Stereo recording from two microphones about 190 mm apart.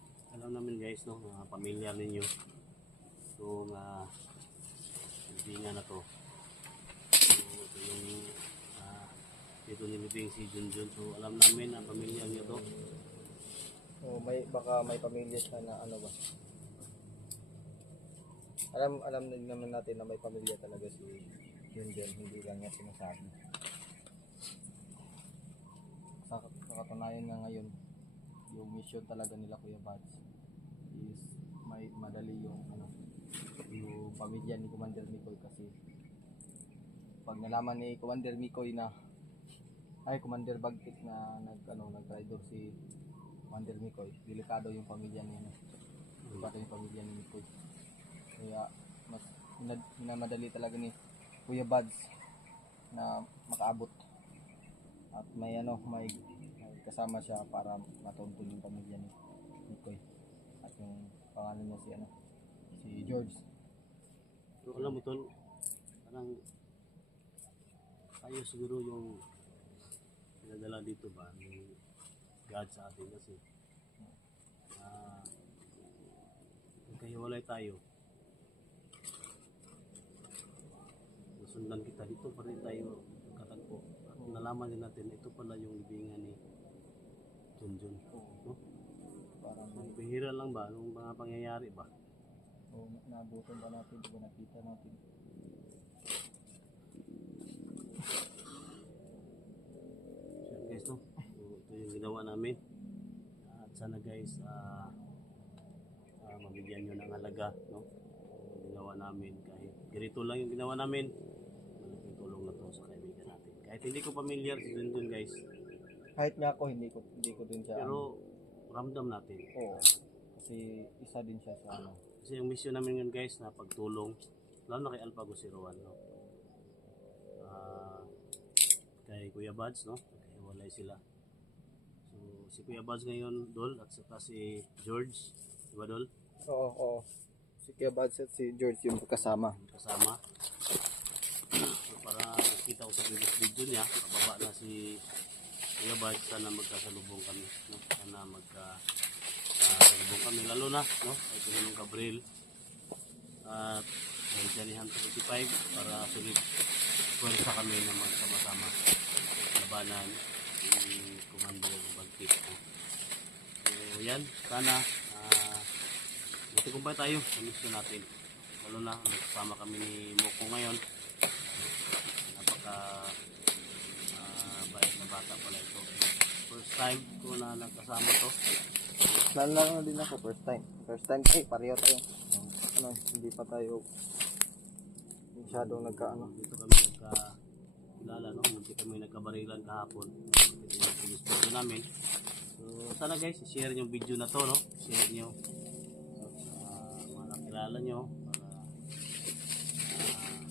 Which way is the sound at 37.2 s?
35° left (ahead or behind).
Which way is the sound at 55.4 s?
35° left (ahead or behind).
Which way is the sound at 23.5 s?
25° left (ahead or behind).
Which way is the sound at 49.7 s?
30° left (ahead or behind).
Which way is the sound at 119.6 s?
30° left (ahead or behind).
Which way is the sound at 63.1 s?
30° left (ahead or behind).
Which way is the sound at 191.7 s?
10° right (ahead or behind).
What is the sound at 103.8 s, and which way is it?
Speech, centre (ahead or behind).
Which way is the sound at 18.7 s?
25° left (ahead or behind).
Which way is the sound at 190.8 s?
20° right (ahead or behind).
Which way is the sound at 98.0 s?
25° left (ahead or behind).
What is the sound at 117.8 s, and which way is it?
Speech, 5° left (ahead or behind).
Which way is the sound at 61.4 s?
40° left (ahead or behind).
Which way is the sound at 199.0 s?
50° left (ahead or behind).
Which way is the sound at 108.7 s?
Centre (ahead or behind).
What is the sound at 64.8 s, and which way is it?
Speech, centre (ahead or behind).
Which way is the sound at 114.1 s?
Centre (ahead or behind).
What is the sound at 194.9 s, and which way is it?
Speech, 45° left (ahead or behind).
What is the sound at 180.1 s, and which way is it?
Speech, 10° right (ahead or behind).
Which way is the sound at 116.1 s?
35° left (ahead or behind).